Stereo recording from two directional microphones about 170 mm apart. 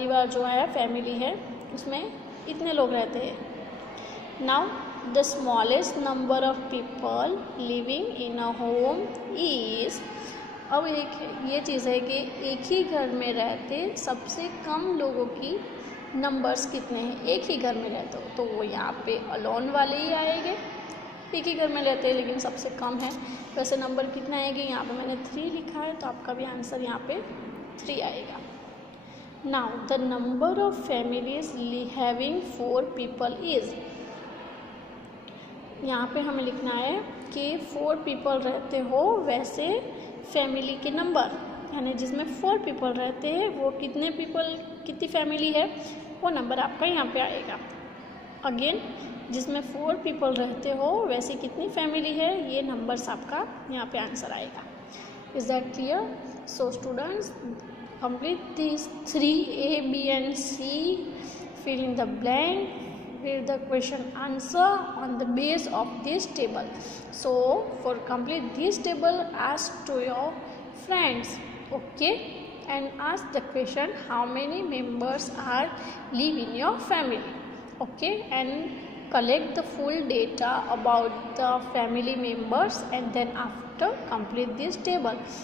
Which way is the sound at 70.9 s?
15° left (ahead or behind).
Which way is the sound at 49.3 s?
10° left (ahead or behind).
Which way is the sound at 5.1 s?
10° left (ahead or behind).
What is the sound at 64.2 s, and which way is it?
A woman's voice, 15° left (ahead or behind).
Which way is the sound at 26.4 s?
15° left (ahead or behind).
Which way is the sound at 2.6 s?
10° left (ahead or behind).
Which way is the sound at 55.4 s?
15° left (ahead or behind).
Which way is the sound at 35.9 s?
15° left (ahead or behind).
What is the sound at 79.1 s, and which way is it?
A woman's voice, 15° left (ahead or behind).